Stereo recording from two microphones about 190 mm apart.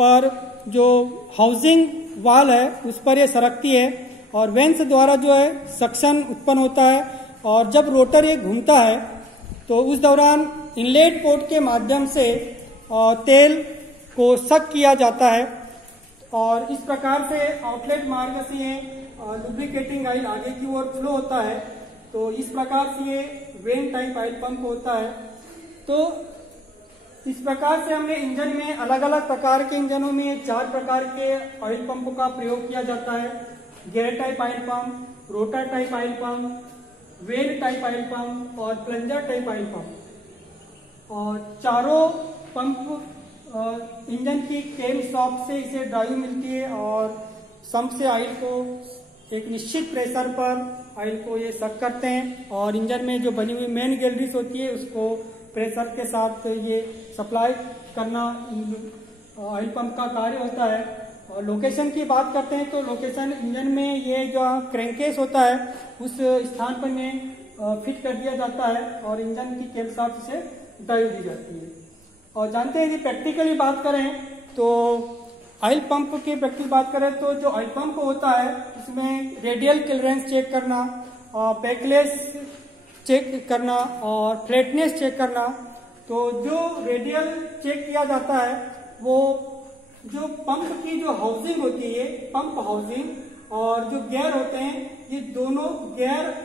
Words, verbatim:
और जो हाउसिंग वाल है उस पर ये सरकती है और वेंस द्वारा जो है सक्शन उत्पन्न होता है और जब रोटर ये घूमता है तो उस दौरान इनलेट पोर्ट के माध्यम से तेल को सक किया जाता है और इस प्रकार से आउटलेट मार्ग से ये लुब्रिकेटिंग ऑयल आगे की ओर फ्लो होता है। तो इस प्रकार से ये वेन टाइप ऑयल पंप होता है। तो इस प्रकार से हमने इंजन में अलग अलग प्रकार के इंजनों में चार प्रकार के ऑयल पंपों का प्रयोग किया जाता है। Gear type oil pump, rotor type oil pump, when type oil pump और प्लंजर टाइप ऑयल पंप। और चारों पंप इंजन की केम शॉप से इसे ड्राइव मिलती है और सम्प से ऑयल को एक निश्चित प्रेशर पर ऑयल को ये सक करते हैं और इंजन में जो बनी हुई मेन गैलरीज होती है उसको प्रेशर के साथ ये सप्लाई करना ऑयल पंप का कार्य होता है। और लोकेशन की बात करते हैं तो लोकेशन इंजन में ये जो क्रैंकेस होता है उस स्थान पर में फिट कर दिया जाता है और इंजन की केम शॉफ्ट से ड्राइव दी जाती है। और जानते हैं यदि प्रैक्टिकली बात करें तो ऑयल पंप की प्रैक्टिकल बात करें तो जो ऑयल पंप होता है इसमें रेडियल क्लियरेंस चेक करना, बैकलेस चेक करना और फ्लैटनेस चेक करना। तो जो रेडियल चेक किया जाता है वो जो पंप की जो हाउसिंग होती है, पंप हाउसिंग और जो गियर होते हैं ये दोनों गियर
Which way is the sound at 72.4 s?
15° left (ahead or behind).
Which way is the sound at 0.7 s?
30° left (ahead or behind).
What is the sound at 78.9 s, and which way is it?
A woman's voice, 20° right (ahead or behind).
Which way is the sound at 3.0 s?
30° left (ahead or behind).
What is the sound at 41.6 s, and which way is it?
A woman's voice, 10° left (ahead or behind).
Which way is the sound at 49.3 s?
25° right (ahead or behind).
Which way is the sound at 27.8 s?
10° right (ahead or behind).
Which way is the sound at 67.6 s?
10° left (ahead or behind).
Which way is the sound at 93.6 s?
10° right (ahead or behind).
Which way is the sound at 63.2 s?
15° left (ahead or behind).